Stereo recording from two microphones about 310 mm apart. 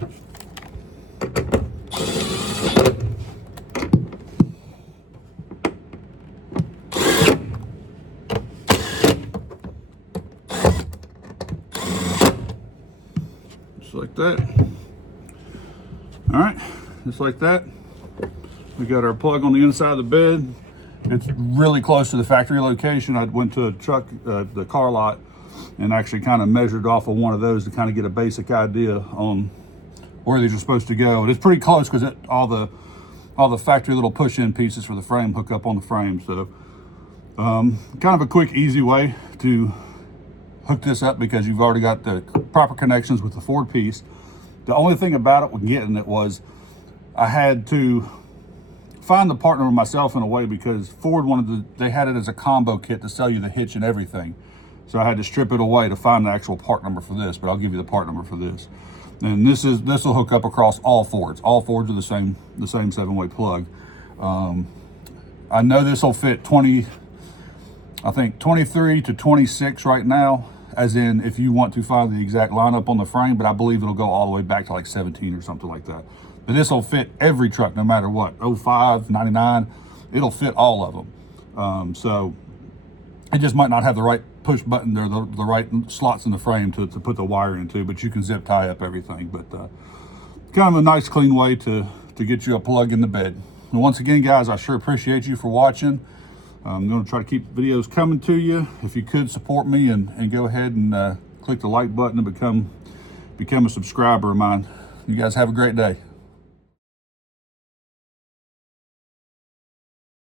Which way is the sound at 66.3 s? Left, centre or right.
Centre.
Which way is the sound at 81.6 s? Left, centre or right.
Centre.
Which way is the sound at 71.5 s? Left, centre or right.
Centre.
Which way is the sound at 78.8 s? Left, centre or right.
Centre.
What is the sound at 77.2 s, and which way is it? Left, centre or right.
A man's voice, centre.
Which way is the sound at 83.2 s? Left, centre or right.
Centre.